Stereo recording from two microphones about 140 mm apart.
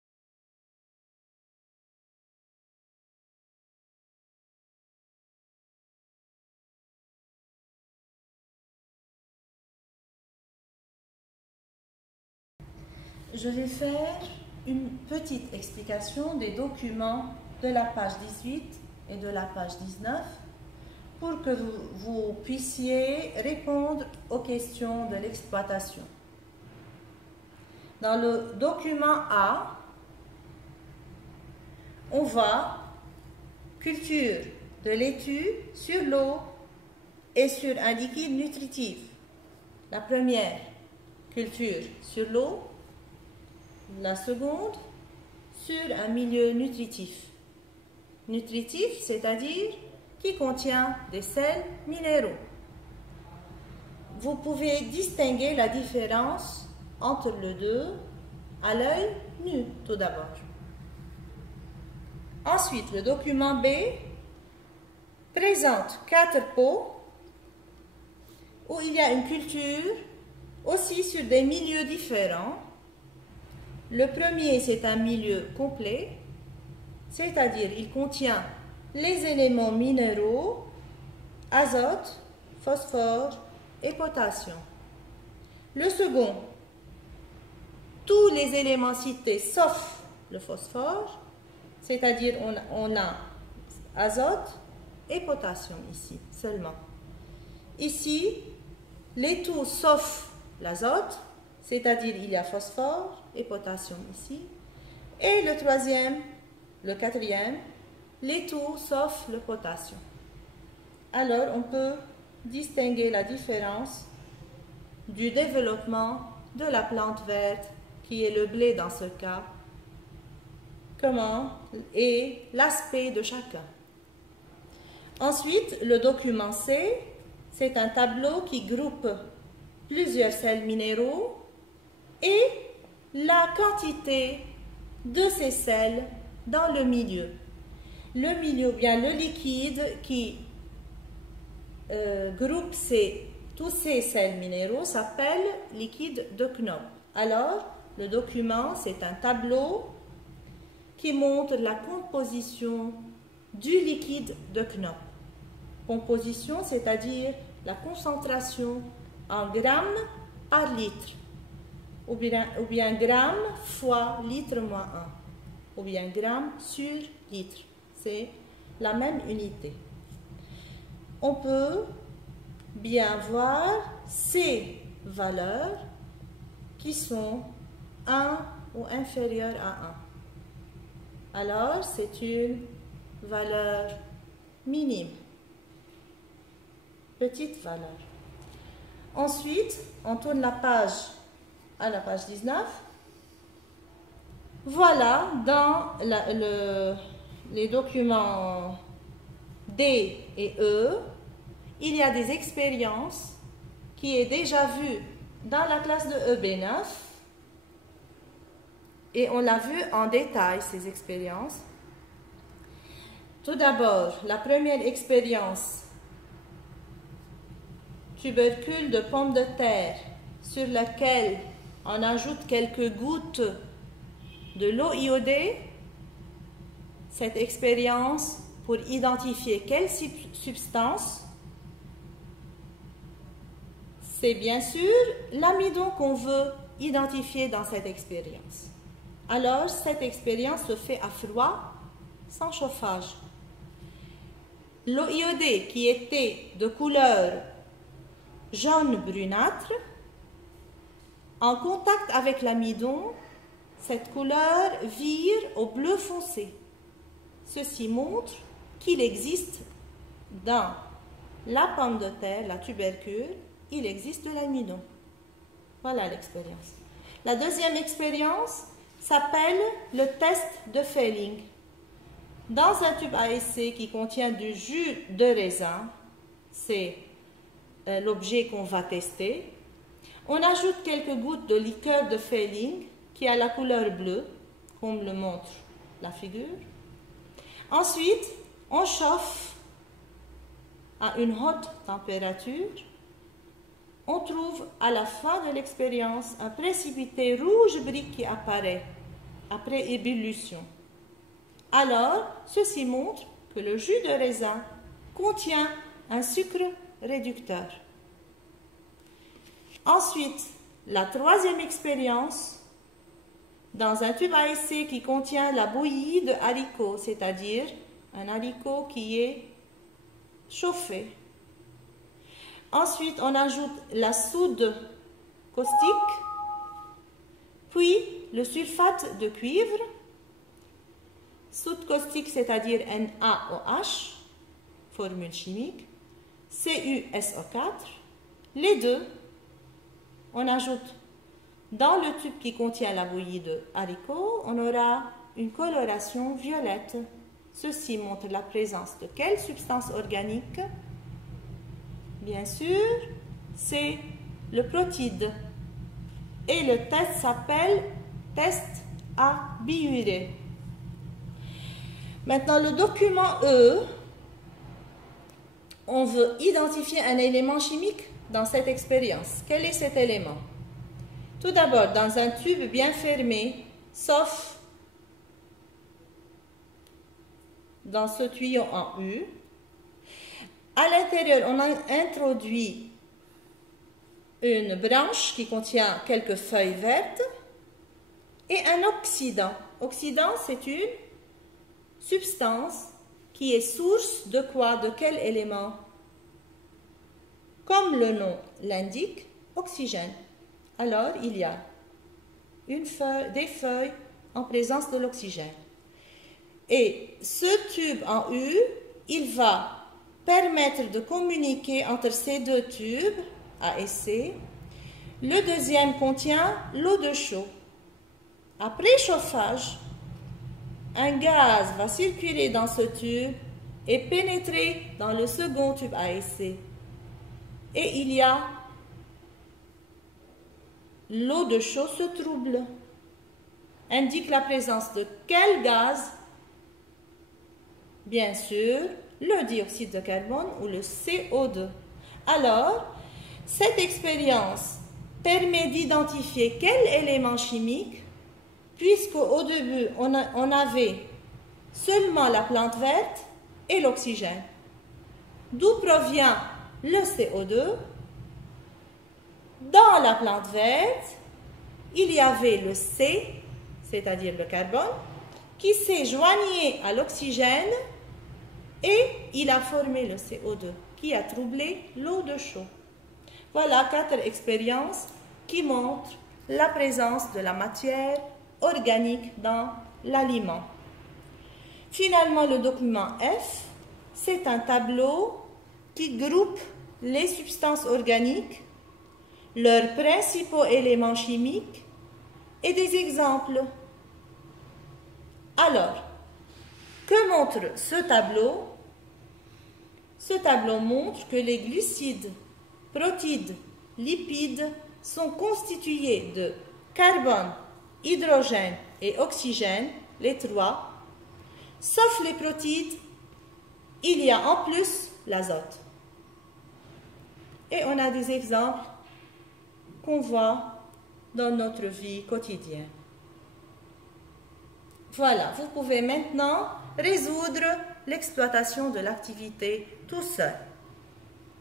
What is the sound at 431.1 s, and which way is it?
A woman's voice, 50° left (ahead or behind).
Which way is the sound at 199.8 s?
35° left (ahead or behind).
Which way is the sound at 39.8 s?
35° left (ahead or behind).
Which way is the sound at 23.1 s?
30° left (ahead or behind).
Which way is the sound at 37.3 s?
60° left (ahead or behind).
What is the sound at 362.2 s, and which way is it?
A woman's voice, 40° left (ahead or behind).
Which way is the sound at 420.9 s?
50° left (ahead or behind).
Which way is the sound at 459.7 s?
45° left (ahead or behind).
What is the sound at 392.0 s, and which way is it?
A woman's voice, 50° left (ahead or behind).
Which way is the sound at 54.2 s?
35° left (ahead or behind).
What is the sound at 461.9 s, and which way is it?
A woman's voice, 45° left (ahead or behind).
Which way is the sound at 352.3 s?
50° left (ahead or behind).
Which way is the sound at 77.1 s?
35° left (ahead or behind).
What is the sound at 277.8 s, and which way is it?
A woman's voice, 45° left (ahead or behind).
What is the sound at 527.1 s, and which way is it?
A woman's voice, 85° left.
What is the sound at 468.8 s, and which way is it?
A woman's voice, 45° left (ahead or behind).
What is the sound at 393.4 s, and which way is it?
A woman's voice, 50° left (ahead or behind).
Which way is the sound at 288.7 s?
45° left (ahead or behind).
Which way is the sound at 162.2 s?
40° left (ahead or behind).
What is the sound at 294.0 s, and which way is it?
A woman's voice, 45° left (ahead or behind).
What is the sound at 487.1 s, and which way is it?
A woman's voice, 50° left (ahead or behind).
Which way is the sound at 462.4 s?
50° left (ahead or behind).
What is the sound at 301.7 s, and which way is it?
A woman's voice, 50° left (ahead or behind).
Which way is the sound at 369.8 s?
50° left (ahead or behind).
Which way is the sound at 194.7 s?
35° left (ahead or behind).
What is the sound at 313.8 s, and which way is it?
A woman's voice, 50° left (ahead or behind).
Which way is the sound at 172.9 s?
35° left (ahead or behind).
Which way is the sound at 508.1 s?
50° left (ahead or behind).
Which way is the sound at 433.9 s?
50° left (ahead or behind).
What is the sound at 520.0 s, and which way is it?
A woman's voice, 55° left (ahead or behind).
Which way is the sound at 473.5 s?
45° left (ahead or behind).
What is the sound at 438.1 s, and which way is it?
A woman's voice, 50° left (ahead or behind).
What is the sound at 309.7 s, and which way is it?
A woman's voice, 50° left (ahead or behind).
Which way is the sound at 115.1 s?
35° left (ahead or behind).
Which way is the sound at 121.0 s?
35° left (ahead or behind).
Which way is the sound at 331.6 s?
50° left (ahead or behind).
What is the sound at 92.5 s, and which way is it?
A woman's voice, 35° left (ahead or behind).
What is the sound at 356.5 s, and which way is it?
A woman's voice, 45° left (ahead or behind).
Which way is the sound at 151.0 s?
40° left (ahead or behind).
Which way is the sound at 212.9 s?
35° left (ahead or behind).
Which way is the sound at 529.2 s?
90° left.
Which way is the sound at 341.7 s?
50° left (ahead or behind).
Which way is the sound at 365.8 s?
50° left (ahead or behind).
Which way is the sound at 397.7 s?
45° left (ahead or behind).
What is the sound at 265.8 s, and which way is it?
A woman's voice, 45° left (ahead or behind).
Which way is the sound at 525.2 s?
50° left (ahead or behind).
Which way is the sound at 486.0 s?
90° left.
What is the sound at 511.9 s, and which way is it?
A woman's voice, 45° left (ahead or behind).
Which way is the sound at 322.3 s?
50° left (ahead or behind).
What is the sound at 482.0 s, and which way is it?
A woman's voice, 55° left (ahead or behind).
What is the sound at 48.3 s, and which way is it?
A woman's voice, 40° left (ahead or behind).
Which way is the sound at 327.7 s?
50° left (ahead or behind).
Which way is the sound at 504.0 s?
45° left (ahead or behind).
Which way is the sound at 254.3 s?
40° left (ahead or behind).